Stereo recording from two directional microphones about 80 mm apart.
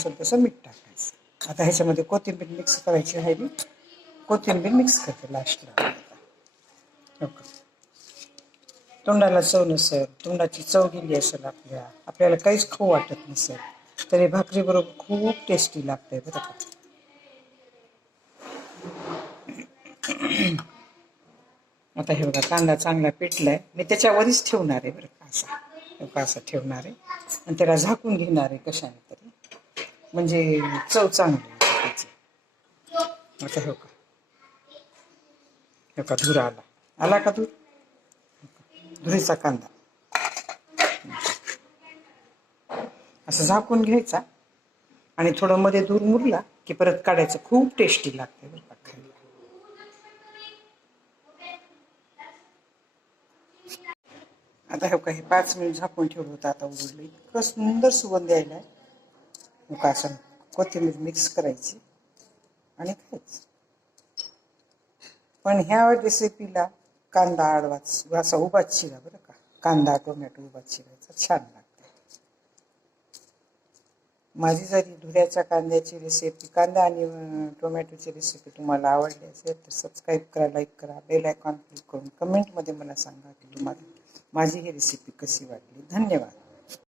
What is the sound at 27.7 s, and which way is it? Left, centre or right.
Speech, right.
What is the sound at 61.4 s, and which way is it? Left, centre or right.
Speech, right.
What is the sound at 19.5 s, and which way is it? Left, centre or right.
Throat clearing, right.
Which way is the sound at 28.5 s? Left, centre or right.
Right.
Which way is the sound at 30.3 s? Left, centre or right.
Right.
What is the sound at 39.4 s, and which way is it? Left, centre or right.
Speech, centre.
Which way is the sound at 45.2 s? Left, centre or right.
Right.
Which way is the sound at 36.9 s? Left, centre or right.
Centre.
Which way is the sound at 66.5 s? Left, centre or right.
Right.